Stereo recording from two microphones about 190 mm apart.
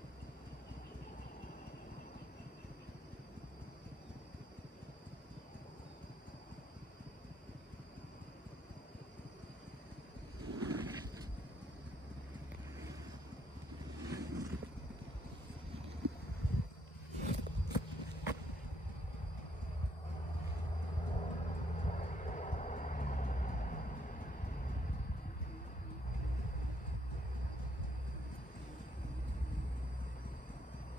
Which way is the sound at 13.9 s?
15° right (ahead or behind).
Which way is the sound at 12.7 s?
15° right (ahead or behind).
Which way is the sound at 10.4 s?
20° right (ahead or behind).